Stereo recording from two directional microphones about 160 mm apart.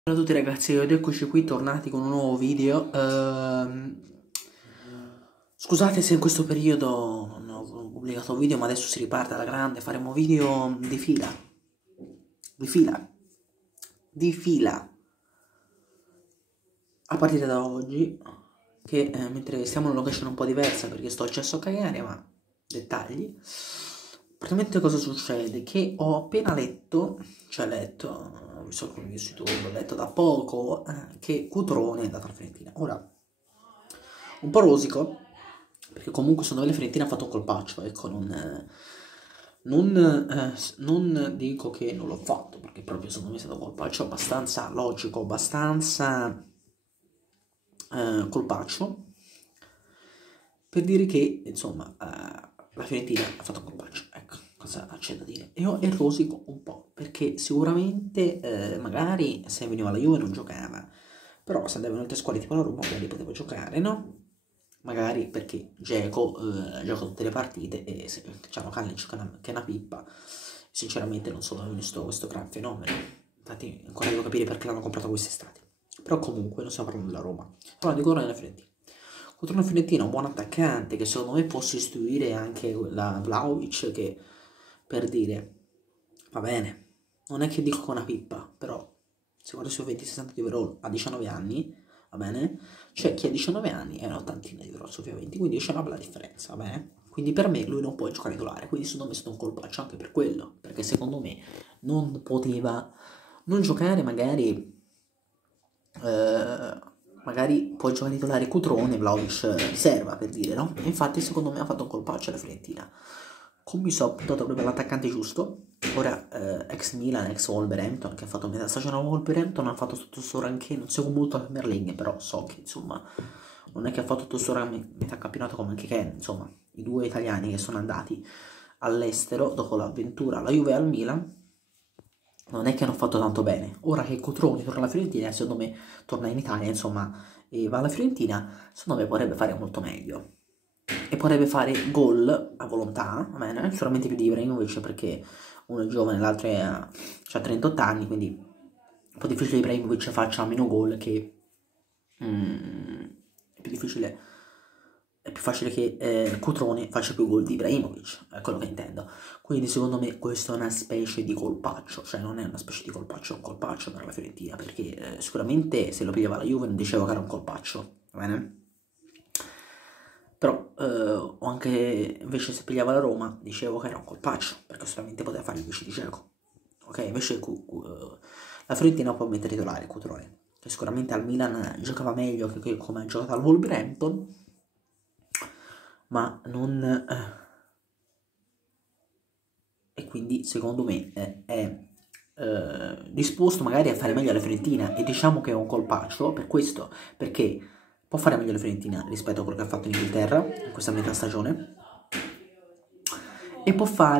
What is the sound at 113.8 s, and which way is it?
Speech, centre (ahead or behind).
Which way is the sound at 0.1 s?
5° left (ahead or behind).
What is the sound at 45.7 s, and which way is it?
Speech, centre (ahead or behind).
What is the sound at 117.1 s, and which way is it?
Speech, 20° left (ahead or behind).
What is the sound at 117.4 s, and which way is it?
Speech, 5° left (ahead or behind).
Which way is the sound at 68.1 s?
5° left (ahead or behind).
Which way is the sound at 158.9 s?
Centre (ahead or behind).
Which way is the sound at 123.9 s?
5° left (ahead or behind).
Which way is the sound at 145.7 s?
5° left (ahead or behind).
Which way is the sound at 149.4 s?
Centre (ahead or behind).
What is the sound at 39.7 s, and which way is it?
Speech, centre (ahead or behind).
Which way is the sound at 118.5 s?
20° left (ahead or behind).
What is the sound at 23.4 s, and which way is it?
Gasp, centre (ahead or behind).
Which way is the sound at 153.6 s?
5° left (ahead or behind).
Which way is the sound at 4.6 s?
Centre (ahead or behind).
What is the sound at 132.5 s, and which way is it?
Speech, 5° right (ahead or behind).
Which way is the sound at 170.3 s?
5° right (ahead or behind).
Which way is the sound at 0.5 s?
5° right (ahead or behind).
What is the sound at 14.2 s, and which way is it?
Speech, centre (ahead or behind).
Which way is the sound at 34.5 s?
Centre (ahead or behind).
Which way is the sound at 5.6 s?
5° left (ahead or behind).